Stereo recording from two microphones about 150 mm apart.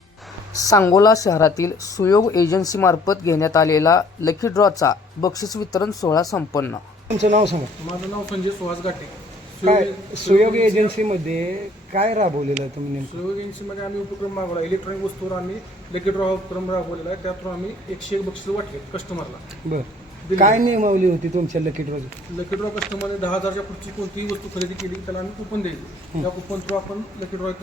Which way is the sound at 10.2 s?
45° right (ahead or behind).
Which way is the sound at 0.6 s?
20° left (ahead or behind).